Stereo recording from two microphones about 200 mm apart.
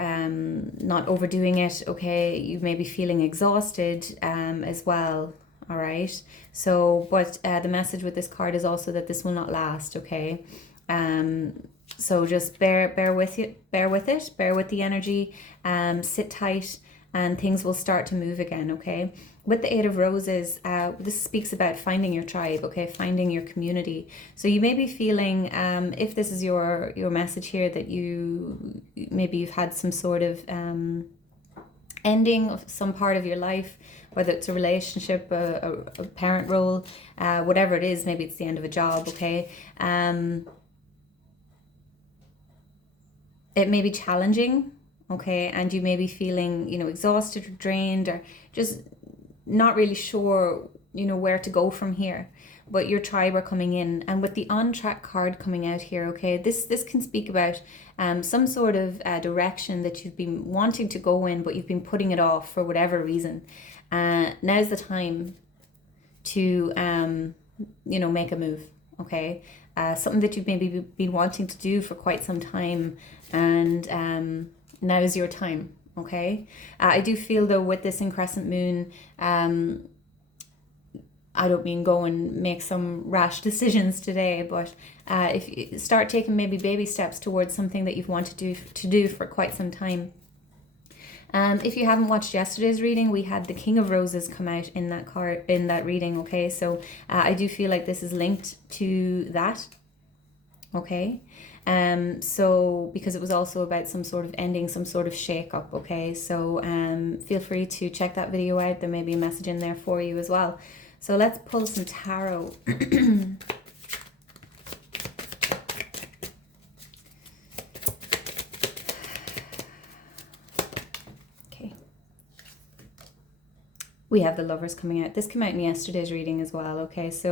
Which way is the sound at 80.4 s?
35° left (ahead or behind).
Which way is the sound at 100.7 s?
40° left (ahead or behind).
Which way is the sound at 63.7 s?
40° left (ahead or behind).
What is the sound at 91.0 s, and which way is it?
Speech, 45° left (ahead or behind).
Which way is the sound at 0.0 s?
40° left (ahead or behind).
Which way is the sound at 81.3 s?
35° left (ahead or behind).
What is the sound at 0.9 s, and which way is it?
Speech, 45° left (ahead or behind).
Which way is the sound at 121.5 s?
30° left (ahead or behind).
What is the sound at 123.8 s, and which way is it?
Speech, 35° left (ahead or behind).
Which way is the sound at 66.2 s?
40° left (ahead or behind).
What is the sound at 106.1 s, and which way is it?
Speech, 40° left (ahead or behind).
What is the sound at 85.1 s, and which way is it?
Speech, 35° left (ahead or behind).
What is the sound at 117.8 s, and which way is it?
Typewriter, 30° left (ahead or behind).